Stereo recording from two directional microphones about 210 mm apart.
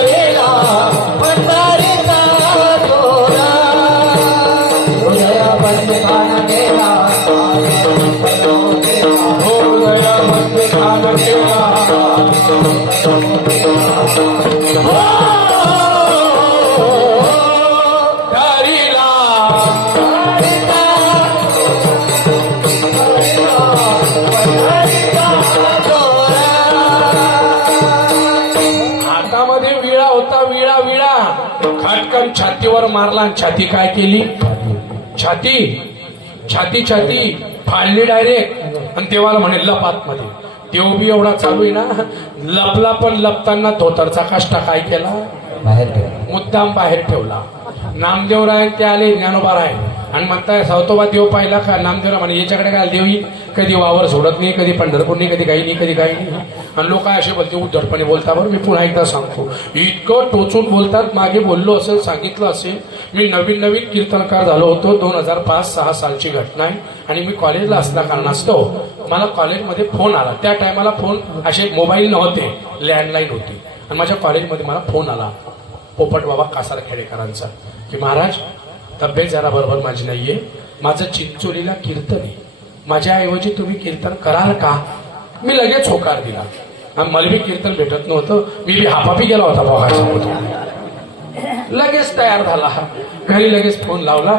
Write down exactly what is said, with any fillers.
हातामध्ये विळा होता, विळा विळा खटकन छातीवर मारला. छाती काय केली? छाती छाती छाती फाडली डायरेक्ट. आणि तेव्हा म्हणे लपात मध्ये तेव्हा बी एवढा चालू आहे ना, लपला पण लपताना धोतरचा काष्टा काय केला? बाहेर ठेवला, मुद्दाम बाहेर ठेवला. नामदेवराय ते आले, ज्ञानोबा राय आणि म्हणताय सावतोबा देव पाहिला का? नामदेवराय म्हणे याच्याकडे काय देवी कधी वावर सोडत नाही, कधी पंढरपूर नाही, कधी काही नाही, कधी काही नाही. आणि लोक असे बोलते उद्धटपणे बोलता. बरं मी पुन्हा एकदा सांगतो, इतकं टोचून बोलतात. मागे बोललो असेल, सांगितलं असेल, मी नवीन नवीन कीर्तनकार झालो होतो. दोन हजार पाच सहा सालची घटना आहे. आणि मी कॉलेजला असल्या कारणास्तव मला कॉलेजमध्ये फोन आला. त्या टायमाला फोन असे मोबाईल नव्हते, लँडलाईन होती. आणि माझ्या कॉलेजमध्ये मला फोन आला पोपट बाबा कासार खेडेकरांचा की महाराज तब्येत जरा बरोबर माझी नाहीये, माझं चिंचोलीला कीर्तन आहे, माझ्याऐवजी तुम्ही कीर्तन कराल का? मी लगेच होकार दिला. मला बी कीर्तन भेटत नव्हतं, मी बी हापापी गेला होता बघा. लगेच तयार झाला, घरी लगेच फोन लावला.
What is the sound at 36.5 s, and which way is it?
A man's voice, 20° left (ahead or behind).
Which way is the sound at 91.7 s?
20° left (ahead or behind).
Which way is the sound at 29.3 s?
20° left (ahead or behind).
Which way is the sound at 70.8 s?
20° left (ahead or behind).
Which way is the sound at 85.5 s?
20° left (ahead or behind).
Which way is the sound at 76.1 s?
20° left (ahead or behind).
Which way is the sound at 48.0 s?
20° left (ahead or behind).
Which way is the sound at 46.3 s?
20° left (ahead or behind).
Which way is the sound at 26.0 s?
20° left (ahead or behind).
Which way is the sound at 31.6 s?
20° left (ahead or behind).